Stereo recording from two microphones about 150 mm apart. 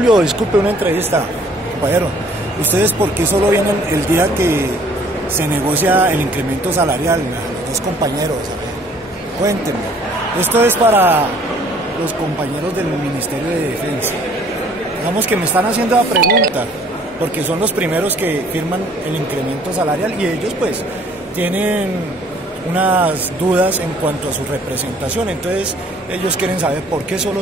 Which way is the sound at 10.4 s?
15° right (ahead or behind).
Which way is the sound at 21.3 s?
10° right (ahead or behind).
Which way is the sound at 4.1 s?
15° right (ahead or behind).